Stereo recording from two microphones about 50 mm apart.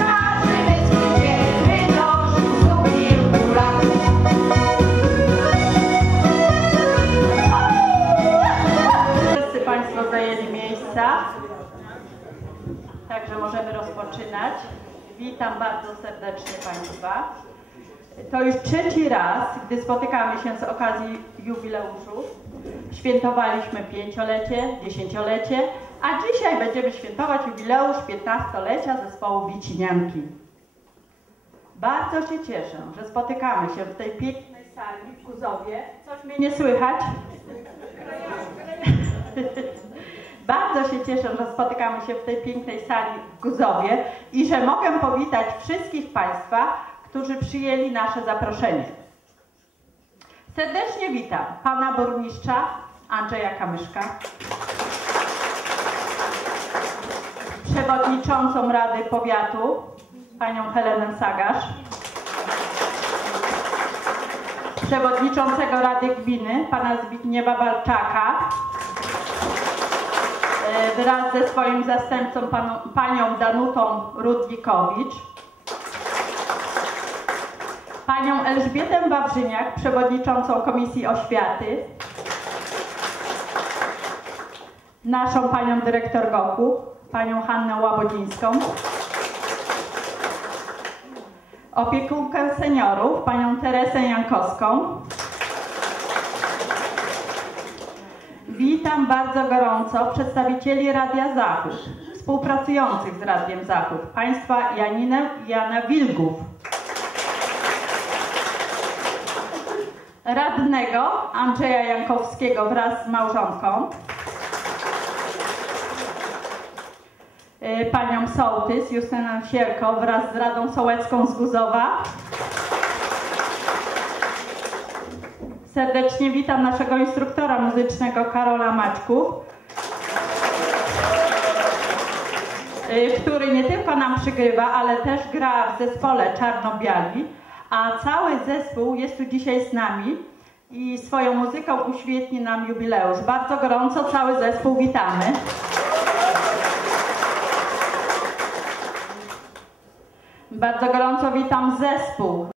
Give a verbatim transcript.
Wszyscy Państwo zajęli miejsca, także możemy rozpoczynać. Witam bardzo serdecznie Państwa. To już trzeci raz, gdy spotykamy się z okazji jubileuszu. Świętowaliśmy pięciolecie, dziesięciolecie, a dzisiaj będziemy świętować jubileusz piętnastolecia zespołu Wicinianki. Bardzo się cieszę, że spotykamy się w tej pięknej sali w Kuzowie. Coś mnie nie słychać? Bardzo się cieszę, że spotykamy się w tej pięknej sali w Kuzowie i że mogę powitać wszystkich Państwa, którzy przyjęli nasze zaproszenie. Serdecznie witam Pana Burmistrza Andrzeja Kamyszka, Przewodniczącą Rady Powiatu Panią Helenę Sagarz, Przewodniczącego Rady Gminy Pana Zbigniewa Balczaka, wraz ze swoim zastępcą Panią, Panią Danutą Rudlikowicz, Panią Elżbietę Wawrzyniak, Przewodniczącą Komisji Oświaty, naszą Panią Dyrektor G O K-u, Panią Hannę Łabodzińską, opiekunkę seniorów, Panią Teresę Jankowską. Witam bardzo gorąco przedstawicieli Radia Zachód, współpracujących z Radiem Zachód, Państwa Janinę i Jana Wilgów, radnego Andrzeja Jankowskiego wraz z małżonką, Panią Sołtys Justynę Sierko wraz z Radą Sołecką z Guzowa. Serdecznie witam naszego instruktora muzycznego Karola Maćków, który nie tylko nam przygrywa, ale też gra w zespole Czarno-Biali, a cały zespół jest tu dzisiaj z nami i swoją muzyką uświetni nam jubileusz. Bardzo gorąco cały zespół witamy. Bardzo gorąco witam zespół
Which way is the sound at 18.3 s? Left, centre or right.
Right.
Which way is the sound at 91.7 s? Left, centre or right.
Right.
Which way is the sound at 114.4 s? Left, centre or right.
Right.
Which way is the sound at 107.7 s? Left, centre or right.
Centre.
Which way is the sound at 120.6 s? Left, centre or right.
Right.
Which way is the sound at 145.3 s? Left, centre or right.
Right.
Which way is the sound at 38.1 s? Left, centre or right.
Right.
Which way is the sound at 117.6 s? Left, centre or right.
Right.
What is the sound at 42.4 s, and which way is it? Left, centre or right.
A woman's voice, right.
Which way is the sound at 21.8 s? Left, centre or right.
Centre.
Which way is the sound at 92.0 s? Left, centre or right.
Right.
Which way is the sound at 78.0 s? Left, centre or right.
Right.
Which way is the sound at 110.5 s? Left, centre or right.
Right.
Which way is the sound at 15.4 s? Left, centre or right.
Right.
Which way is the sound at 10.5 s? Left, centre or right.
Right.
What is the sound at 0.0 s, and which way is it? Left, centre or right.
Music, right.